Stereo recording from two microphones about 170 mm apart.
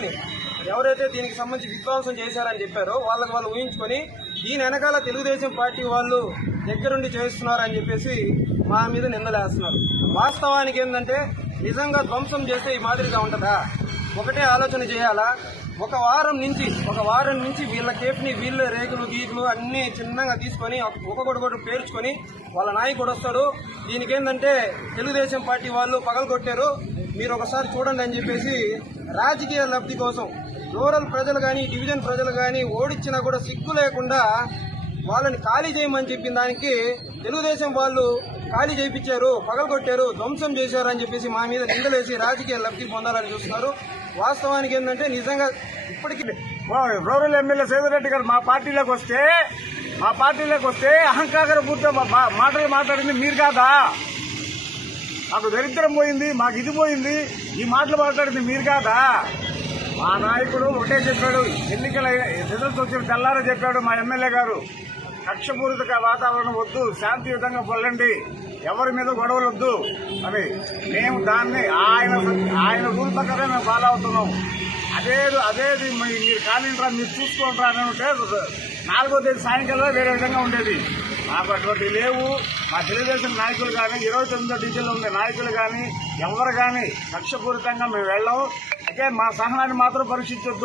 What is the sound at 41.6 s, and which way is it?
A man's voice, 70° right (ahead or behind).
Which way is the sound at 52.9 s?
10° right (ahead or behind).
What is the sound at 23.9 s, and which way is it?
A man's voice, 35° left (ahead or behind).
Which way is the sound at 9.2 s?
10° left (ahead or behind).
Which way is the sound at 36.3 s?
30° left (ahead or behind).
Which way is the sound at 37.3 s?
10° left (ahead or behind).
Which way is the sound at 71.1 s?
Centre (ahead or behind).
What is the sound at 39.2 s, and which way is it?
A man's voice, 10° left (ahead or behind).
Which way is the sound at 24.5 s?
10° left (ahead or behind).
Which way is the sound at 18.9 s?
35° left (ahead or behind).